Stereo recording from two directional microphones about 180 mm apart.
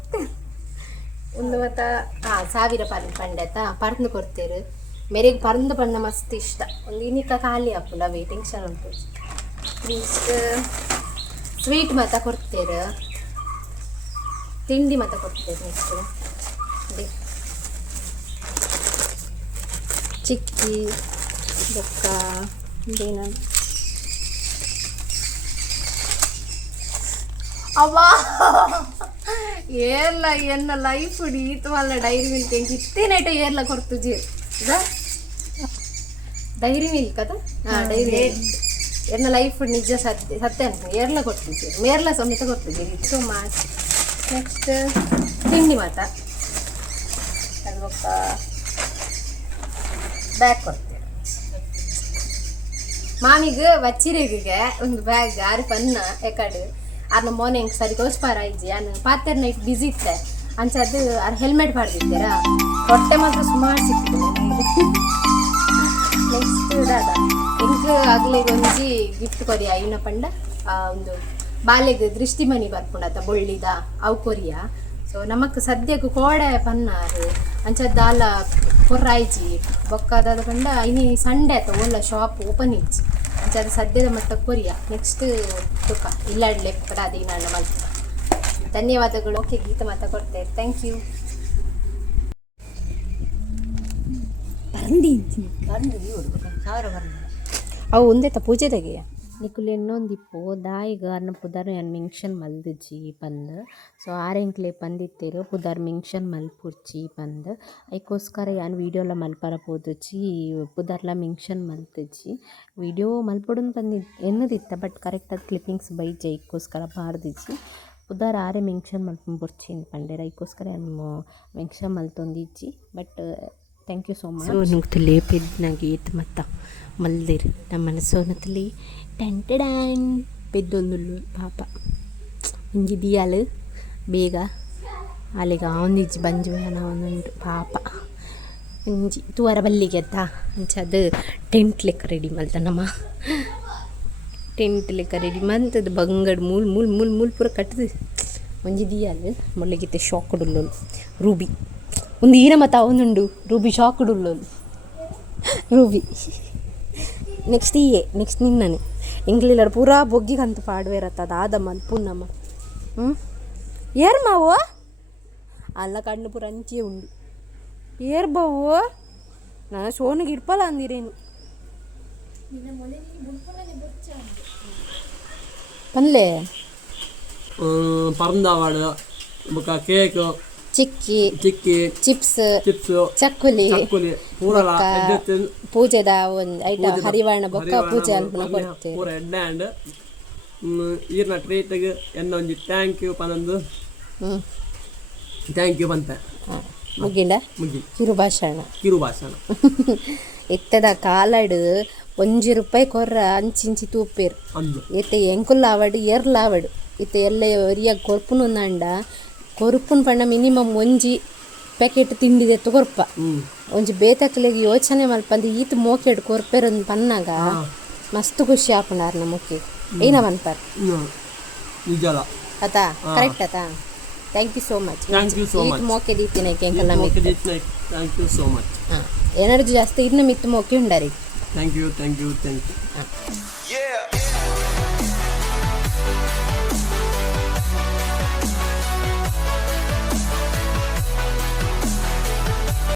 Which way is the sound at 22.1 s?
20° right (ahead or behind).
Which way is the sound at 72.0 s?
20° right (ahead or behind).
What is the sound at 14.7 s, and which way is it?
Speech, 15° right (ahead or behind).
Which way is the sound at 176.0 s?
20° right (ahead or behind).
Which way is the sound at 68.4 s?
Centre (ahead or behind).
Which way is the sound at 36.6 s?
15° right (ahead or behind).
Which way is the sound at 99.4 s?
30° left (ahead or behind).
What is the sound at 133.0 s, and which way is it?
A woman's voice, 25° left (ahead or behind).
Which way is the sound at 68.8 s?
15° right (ahead or behind).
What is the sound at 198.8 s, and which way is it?
Speech, 15° right (ahead or behind).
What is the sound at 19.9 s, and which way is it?
Crumpling, 15° right (ahead or behind).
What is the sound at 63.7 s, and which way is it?
Music, centre (ahead or behind).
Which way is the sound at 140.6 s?
5° right (ahead or behind).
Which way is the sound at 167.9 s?
10° right (ahead or behind).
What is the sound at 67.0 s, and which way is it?
Music, centre (ahead or behind).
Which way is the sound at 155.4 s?
20° right (ahead or behind).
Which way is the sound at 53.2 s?
15° right (ahead or behind).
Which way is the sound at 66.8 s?
15° right (ahead or behind).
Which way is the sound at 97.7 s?
15° right (ahead or behind).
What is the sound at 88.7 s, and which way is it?
Speech, 15° right (ahead or behind).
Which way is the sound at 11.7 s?
15° right (ahead or behind).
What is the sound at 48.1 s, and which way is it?
A woman's voice, 10° right (ahead or behind).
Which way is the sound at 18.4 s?
5° right (ahead or behind).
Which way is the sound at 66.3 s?
Centre (ahead or behind).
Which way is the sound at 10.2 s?
10° right (ahead or behind).